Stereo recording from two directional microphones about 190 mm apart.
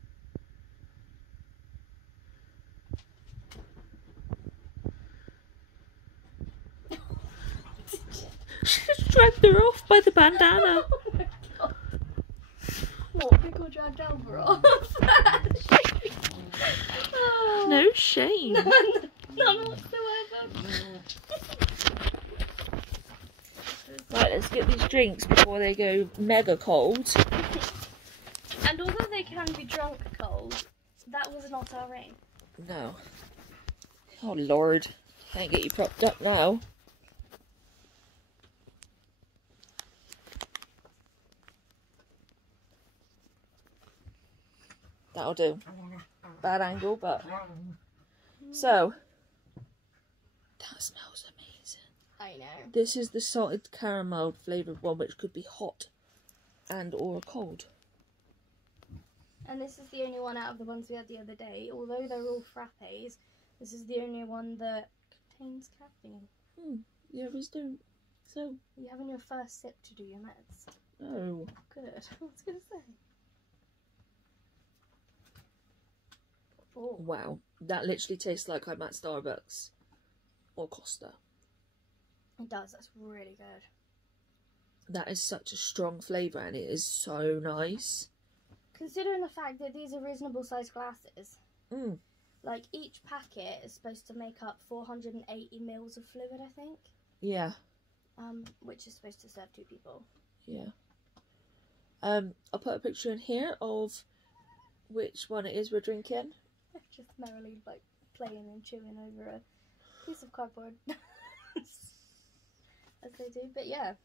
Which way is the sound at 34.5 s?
20° right (ahead or behind).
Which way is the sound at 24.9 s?
10° right (ahead or behind).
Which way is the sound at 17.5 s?
15° left (ahead or behind).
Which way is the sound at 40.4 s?
20° right (ahead or behind).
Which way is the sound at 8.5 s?
35° left (ahead or behind).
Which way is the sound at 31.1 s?
10° left (ahead or behind).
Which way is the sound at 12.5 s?
35° left (ahead or behind).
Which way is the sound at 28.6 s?
5° left (ahead or behind).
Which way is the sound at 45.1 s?
20° right (ahead or behind).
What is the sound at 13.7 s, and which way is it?
A woman's voice, 90° left.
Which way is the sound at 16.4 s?
10° left (ahead or behind).